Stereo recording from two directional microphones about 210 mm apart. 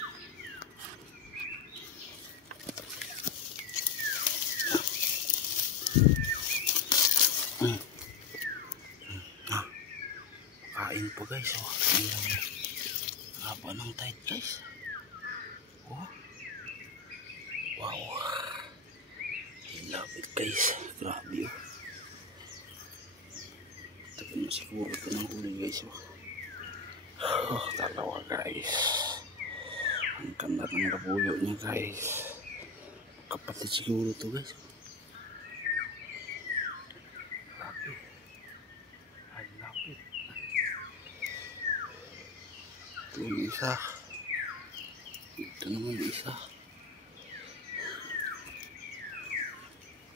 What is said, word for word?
Kain po guys, oh. Haba ng tide guys. Oh. Wow. I love it guys. Grabe oh. Tagal na siguro ito ng huli guys oh. Oh, dalawa guys. Ang ganda ng labuyo niya guys. Kapatid siguro ito guys. Grabe. I love it. Ito yung isa. Ito naman yung isa.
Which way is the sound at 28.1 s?
15° right (ahead or behind).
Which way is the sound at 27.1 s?
25° right (ahead or behind).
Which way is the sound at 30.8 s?
30° right (ahead or behind).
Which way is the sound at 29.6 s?
25° right (ahead or behind).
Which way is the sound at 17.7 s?
20° right (ahead or behind).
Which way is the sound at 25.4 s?
15° right (ahead or behind).